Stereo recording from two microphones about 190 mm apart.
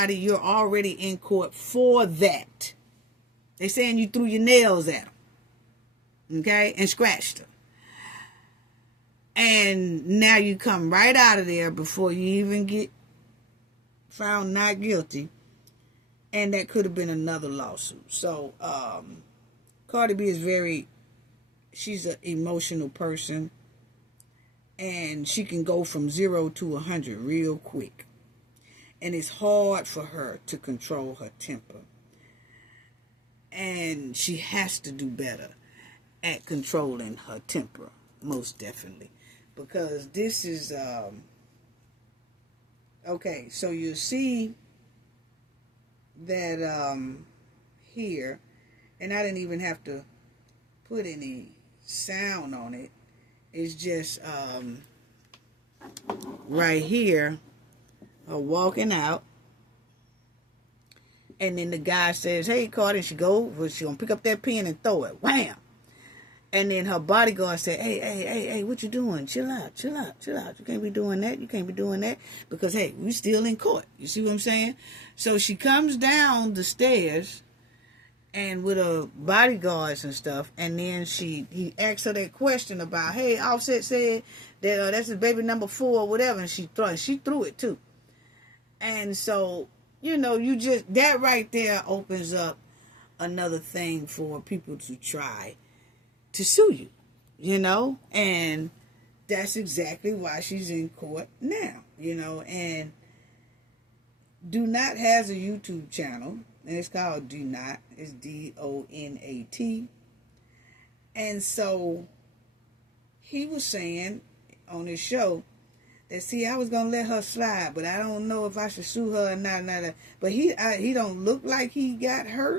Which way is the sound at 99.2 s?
50° right (ahead or behind).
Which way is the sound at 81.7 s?
20° right (ahead or behind).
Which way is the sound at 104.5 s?
45° right (ahead or behind).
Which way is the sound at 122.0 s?
40° right (ahead or behind).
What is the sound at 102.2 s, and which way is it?
Speech, 45° right (ahead or behind).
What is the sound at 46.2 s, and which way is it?
Speech, 55° right (ahead or behind).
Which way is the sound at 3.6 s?
50° right (ahead or behind).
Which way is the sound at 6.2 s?
50° right (ahead or behind).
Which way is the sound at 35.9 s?
40° right (ahead or behind).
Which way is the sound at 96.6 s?
25° right (ahead or behind).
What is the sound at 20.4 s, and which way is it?
Speech, 30° right (ahead or behind).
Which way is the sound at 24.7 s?
40° right (ahead or behind).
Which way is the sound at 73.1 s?
50° right (ahead or behind).